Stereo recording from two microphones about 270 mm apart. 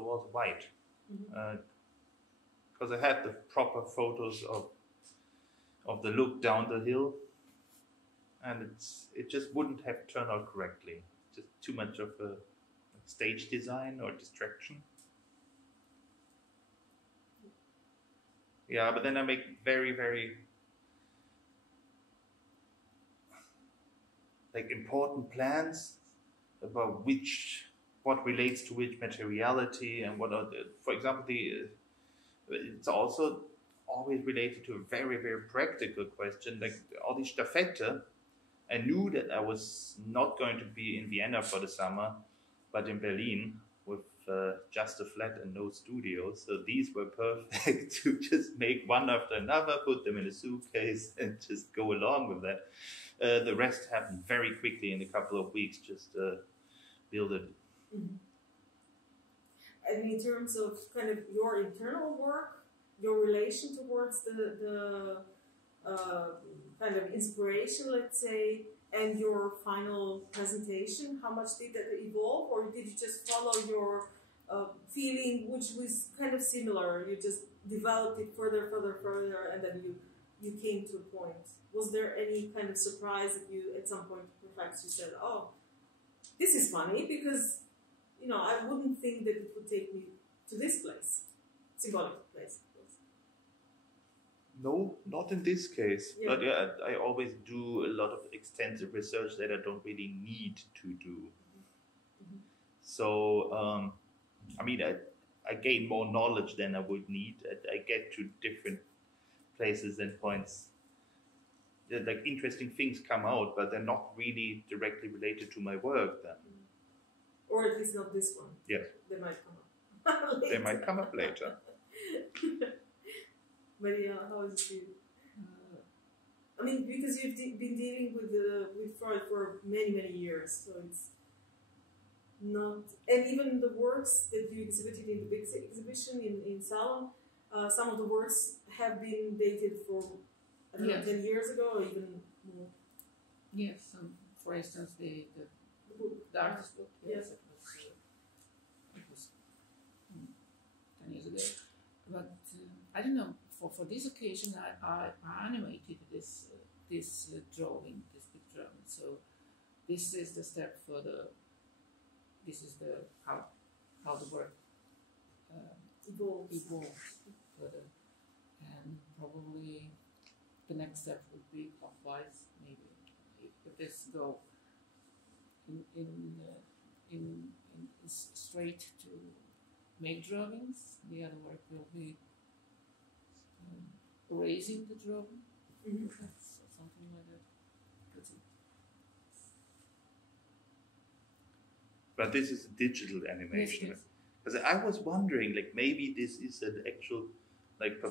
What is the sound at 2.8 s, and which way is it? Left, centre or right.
Speech, centre.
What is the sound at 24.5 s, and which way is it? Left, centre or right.
Speech, centre.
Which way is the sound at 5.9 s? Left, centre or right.
Centre.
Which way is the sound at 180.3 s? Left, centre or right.
Left.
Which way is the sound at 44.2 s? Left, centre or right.
Centre.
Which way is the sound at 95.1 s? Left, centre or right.
Centre.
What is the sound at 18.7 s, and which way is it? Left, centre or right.
Speech, centre.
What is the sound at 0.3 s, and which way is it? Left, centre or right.
Speech, centre.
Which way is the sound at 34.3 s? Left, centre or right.
Centre.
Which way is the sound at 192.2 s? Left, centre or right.
Centre.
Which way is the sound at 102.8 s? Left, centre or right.
Centre.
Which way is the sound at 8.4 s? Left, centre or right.
Centre.